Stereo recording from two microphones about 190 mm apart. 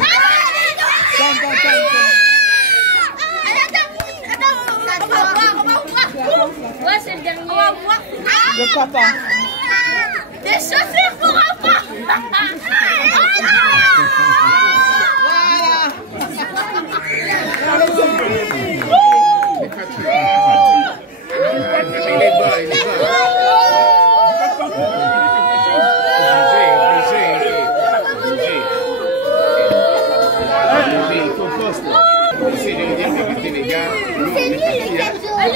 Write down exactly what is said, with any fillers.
Ouais, c'est le dernier. De papa. Des chaussures pour enfants. Il est bas, il est bas. Il faut poste. C'est les gars.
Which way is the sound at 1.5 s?
50° right (ahead or behind).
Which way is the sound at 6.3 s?
55° right (ahead or behind).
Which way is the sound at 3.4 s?
60° right (ahead or behind).